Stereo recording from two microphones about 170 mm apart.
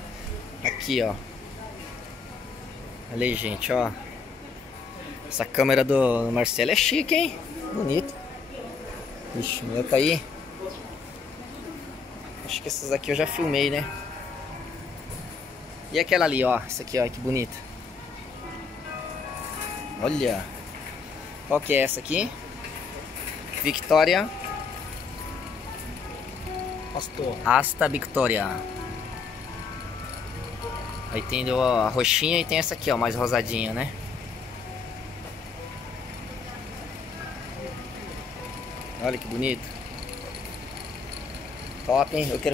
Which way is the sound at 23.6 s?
5° right (ahead or behind).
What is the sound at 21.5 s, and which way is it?
Speech, 10° right (ahead or behind).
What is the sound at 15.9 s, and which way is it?
Speech, centre (ahead or behind).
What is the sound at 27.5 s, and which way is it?
Speech, 10° right (ahead or behind).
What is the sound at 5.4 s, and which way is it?
Speech, 5° right (ahead or behind).